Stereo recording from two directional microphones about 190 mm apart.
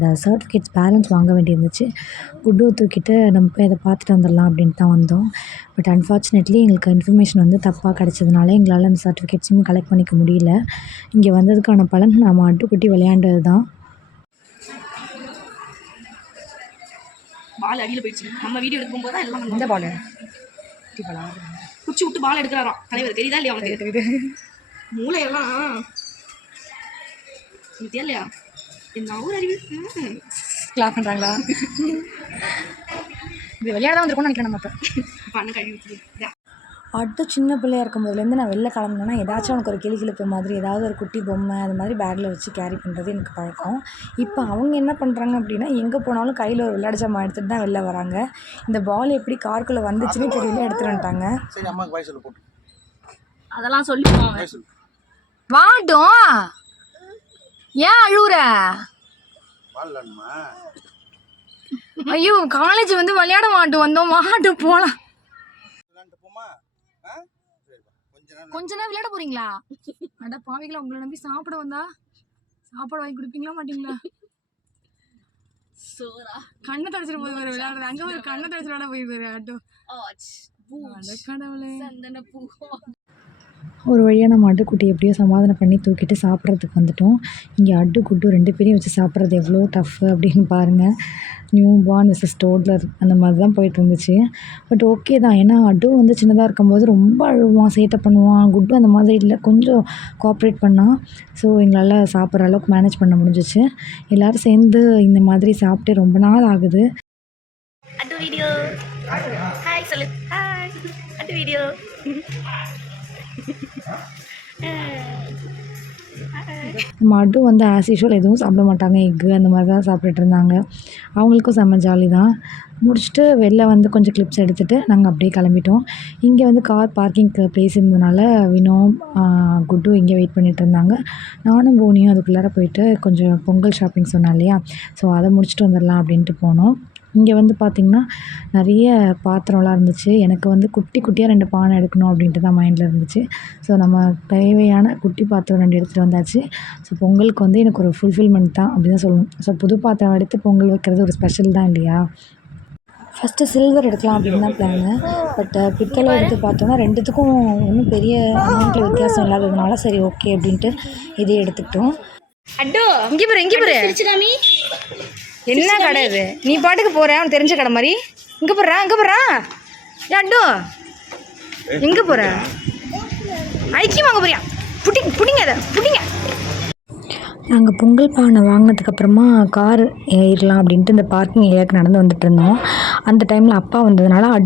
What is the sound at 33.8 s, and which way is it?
A woman's voice, centre (ahead or behind).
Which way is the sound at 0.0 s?
40° left (ahead or behind).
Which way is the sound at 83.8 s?
35° left (ahead or behind).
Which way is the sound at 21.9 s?
5° left (ahead or behind).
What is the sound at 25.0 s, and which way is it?
Speech, 15° left (ahead or behind).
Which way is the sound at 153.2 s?
25° left (ahead or behind).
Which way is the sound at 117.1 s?
35° left (ahead or behind).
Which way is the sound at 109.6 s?
5° right (ahead or behind).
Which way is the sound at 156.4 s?
20° left (ahead or behind).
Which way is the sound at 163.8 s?
55° right (ahead or behind).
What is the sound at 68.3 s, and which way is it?
Speech, 15° right (ahead or behind).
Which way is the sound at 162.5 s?
45° right (ahead or behind).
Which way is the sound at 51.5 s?
20° right (ahead or behind).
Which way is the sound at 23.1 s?
5° left (ahead or behind).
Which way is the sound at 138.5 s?
35° left (ahead or behind).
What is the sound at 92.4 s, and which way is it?
Speech, 35° left (ahead or behind).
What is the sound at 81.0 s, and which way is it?
A woman's voice, 20° right (ahead or behind).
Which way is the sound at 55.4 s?
5° left (ahead or behind).